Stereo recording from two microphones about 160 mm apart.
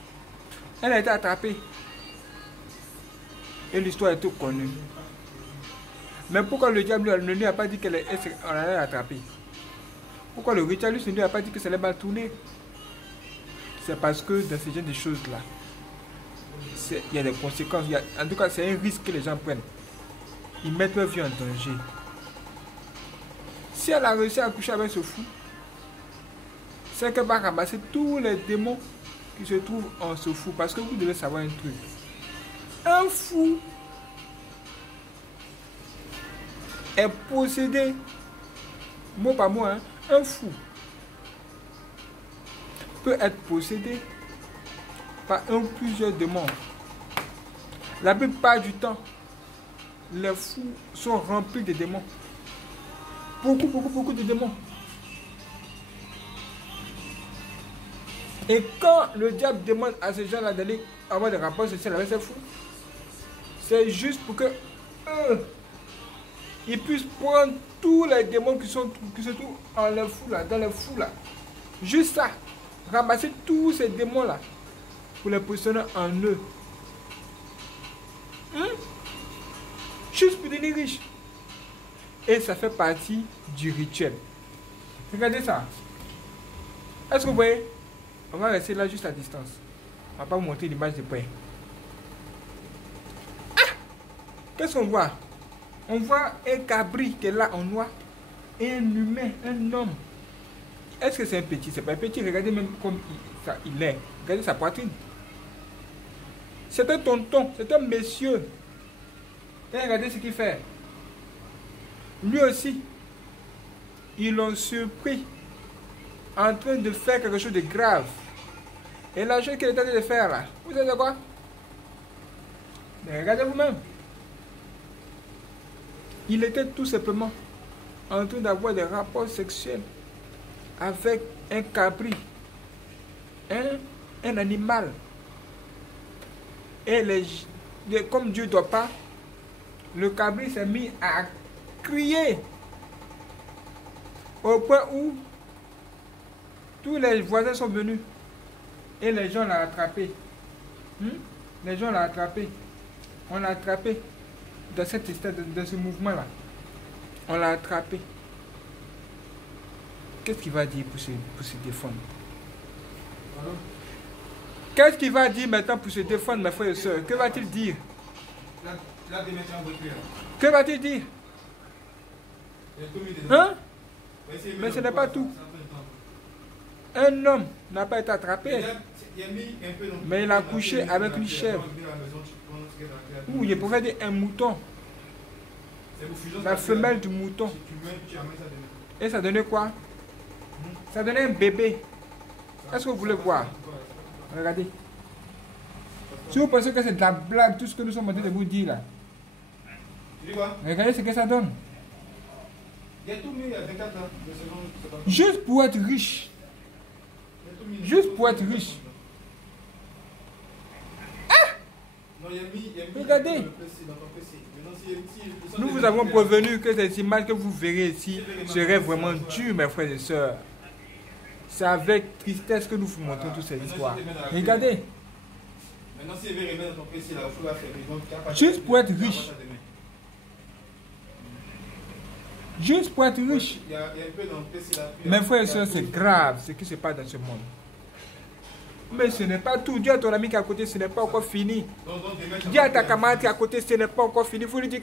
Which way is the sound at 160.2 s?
5° right (ahead or behind).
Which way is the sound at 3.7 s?
5° left (ahead or behind).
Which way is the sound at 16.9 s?
5° left (ahead or behind).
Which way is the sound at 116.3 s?
5° right (ahead or behind).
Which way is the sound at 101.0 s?
5° right (ahead or behind).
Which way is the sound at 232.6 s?
35° right (ahead or behind).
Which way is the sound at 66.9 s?
5° right (ahead or behind).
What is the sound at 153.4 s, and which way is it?
Speech, centre (ahead or behind).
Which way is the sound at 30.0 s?
Centre (ahead or behind).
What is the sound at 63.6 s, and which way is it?
A man's voice, 5° right (ahead or behind).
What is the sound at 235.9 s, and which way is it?
Speech, 15° right (ahead or behind).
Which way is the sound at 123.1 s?
Centre (ahead or behind).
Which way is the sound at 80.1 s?
5° right (ahead or behind).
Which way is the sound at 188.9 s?
5° right (ahead or behind).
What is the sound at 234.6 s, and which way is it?
A man's voice, 35° right (ahead or behind).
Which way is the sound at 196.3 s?
45° right (ahead or behind).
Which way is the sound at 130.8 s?
5° right (ahead or behind).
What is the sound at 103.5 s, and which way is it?
Speech, centre (ahead or behind).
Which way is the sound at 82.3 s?
5° right (ahead or behind).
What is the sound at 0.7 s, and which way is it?
A man's voice, centre (ahead or behind).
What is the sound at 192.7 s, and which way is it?
A man's voice, 5° right (ahead or behind).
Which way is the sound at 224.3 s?
30° right (ahead or behind).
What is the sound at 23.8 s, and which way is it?
A woman's voice, centre (ahead or behind).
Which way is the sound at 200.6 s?
45° right (ahead or behind).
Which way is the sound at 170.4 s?
Centre (ahead or behind).